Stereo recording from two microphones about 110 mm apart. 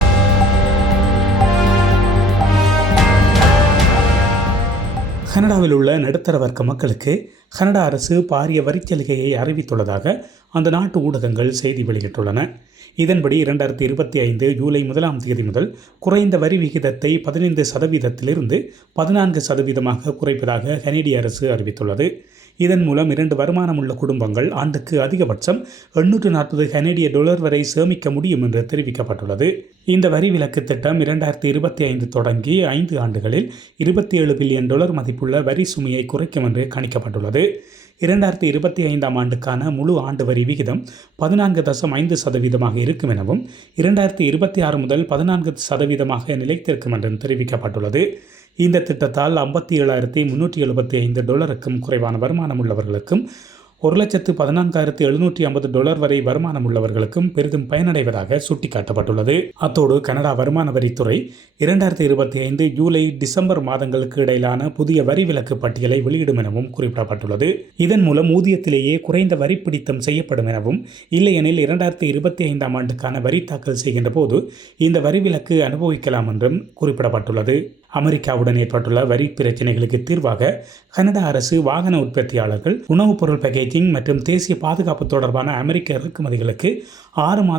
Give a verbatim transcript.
கனடாவில் உள்ள நடுத்தர வர்க்க மக்களுக்கு கனடா அரசு பாரிய வரிச்சலுகையை அறிவித்துள்ளதாக அந்த நாட்டு ஊடகங்கள் செய்தி வெளியிட்டுள்ளன. இதன்படி இரண்டாயிரத்தி இருபத்தி ஐந்து ஜூலை முதலாம் தேதி முதல் குறைந்த வரி விகிதத்தை பதினைந்து சதவீதத்திலிருந்து பதினான்கு சதவீதமாக குறைப்பதாக கனேடிய அரசு அறிவித்துள்ளது. இதன் மூலம் இரண்டு வருமானமுள்ள குடும்பங்கள் ஆண்டுக்கு அதிகபட்சம் எண்ணூற்று நாற்பது கனேடிய டாலர் வரை சேமிக்க முடியும் என்று தெரிவிக்கப்பட்டுள்ளது. இந்த வரி விலக்கு திட்டம் இரண்டாயிரத்தி இருபத்தி ஐந்து தொடங்கி ஐந்து ஆண்டுகளில் இருபத்தி ஏழு பில்லியன் டாலர் மதிப்புள்ள வரி சுமையை குறைக்கும் என்று கணிக்கப்பட்டுள்ளது. இரண்டாயிரத்தி இருபத்தி ஐந்தாம் ஆண்டுக்கான முழு ஆண்டு வரி விகிதம் பதினான்கு தசம் ஐந்து சதவீதமாக இருக்கும் எனவும் இரண்டாயிரத்தி இருபத்தி ஆறு முதல் பதினான்கு சதவீதமாக நிலைத்திருக்கும் என்றும் தெரிவிக்கப்பட்டுள்ளது. இந்த திட்டத்தால் ஐம்பத்தி ஏழாயிரத்தி முன்னூற்றி எழுபத்தி ஐந்து டாலருக்கும் குறைவான வருமானம் உள்ளவர்களுக்கும் ஒரு லட்சத்து பதினான்காயிரத்தி எழுநூற்றி ஐம்பது டாலர் வரை வருமானம் உள்ளவர்களுக்கும் பெரிதும் பயனடைவதாக சுட்டிக்காட்டப்பட்டுள்ளது. அத்தோடு கனடா வருமான வரித்துறை இரண்டாயிரத்தி இருபத்தி ஐந்து ஜூலை டிசம்பர் மாதங்களுக்கு இடையிலான புதிய வரி விலக்கு பட்டியலை வெளியிடும் எனவும் குறிப்பிடப்பட்டுள்ளது. இதன் மூலம் ஊதியத்திலேயே குறைந்த வரி பிடித்தம் செய்யப்படும் எனவும், இல்லையெனில் இரண்டாயிரத்தி இருபத்தி ஐந்தாம் ஆண்டுக்கான வரி தாக்கல் செய்கின்ற போது இந்த வரி விலக்கு அனுபவிக்கலாம் என்றும் குறிப்பிடப்பட்டுள்ளது. அமெரிக்காவுடன் ஏற்பட்டுள்ள வரி பிரச்சினைகளுக்கு தீர்வாக கனடா அரசு வாகன உற்பத்தியாளர்கள், உணவுப் பொருள் பேக்கேஜிங் மற்றும் தேசிய பாதுகாப்பு தொடர்பான அமெரிக்க இறக்குமதிகளுக்கு ஆறு மாத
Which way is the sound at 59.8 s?
35° right (ahead or behind).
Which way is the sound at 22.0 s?
35° right (ahead or behind).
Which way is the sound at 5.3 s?
40° right (ahead or behind).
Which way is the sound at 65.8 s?
40° right (ahead or behind).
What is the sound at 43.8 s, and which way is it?
Speech, 45° right (ahead or behind).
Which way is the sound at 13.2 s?
30° right (ahead or behind).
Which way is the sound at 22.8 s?
25° right (ahead or behind).